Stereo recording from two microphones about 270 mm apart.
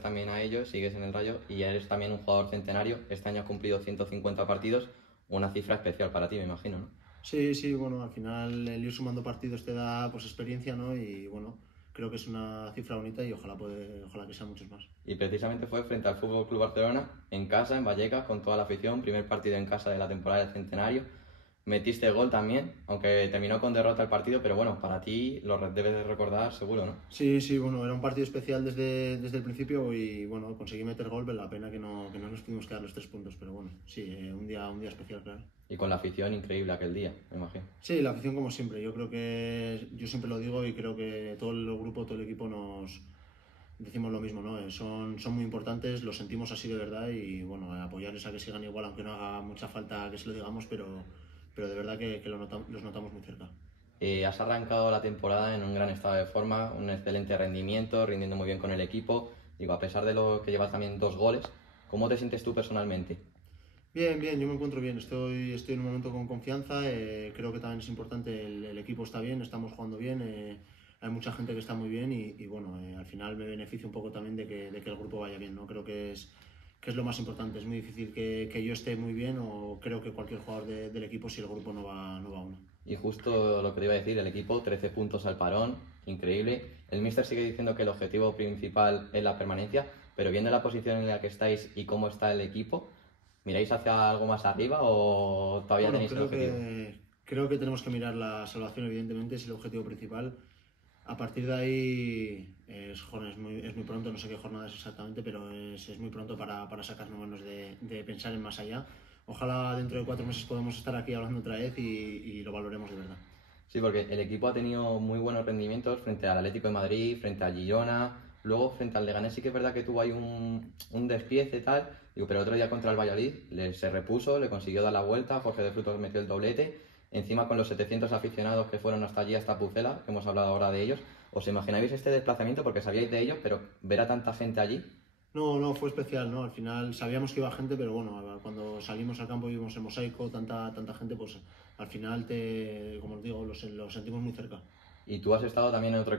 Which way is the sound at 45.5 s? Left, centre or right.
Centre.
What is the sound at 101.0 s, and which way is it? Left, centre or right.
Speech, centre.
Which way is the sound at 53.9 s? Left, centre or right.
Left.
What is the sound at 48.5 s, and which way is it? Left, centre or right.
Speech, centre.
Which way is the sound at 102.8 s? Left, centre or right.
Centre.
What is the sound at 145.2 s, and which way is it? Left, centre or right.
Speech, left.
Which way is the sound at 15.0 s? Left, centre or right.
Left.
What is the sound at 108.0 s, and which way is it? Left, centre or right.
A man's voice, centre.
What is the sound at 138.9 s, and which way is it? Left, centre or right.
Speech, centre.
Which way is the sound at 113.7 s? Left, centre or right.
Left.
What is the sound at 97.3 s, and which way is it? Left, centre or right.
Speech, centre.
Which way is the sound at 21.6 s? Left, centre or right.
Left.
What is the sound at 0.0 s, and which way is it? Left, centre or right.
Speech, left.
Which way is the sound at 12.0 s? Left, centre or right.
Centre.